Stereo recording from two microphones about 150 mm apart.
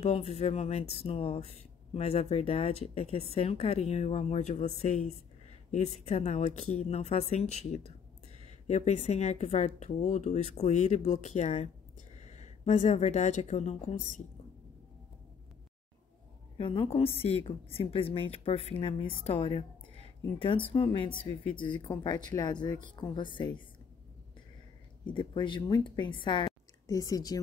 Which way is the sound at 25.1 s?
30° left (ahead or behind).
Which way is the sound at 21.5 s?
30° left (ahead or behind).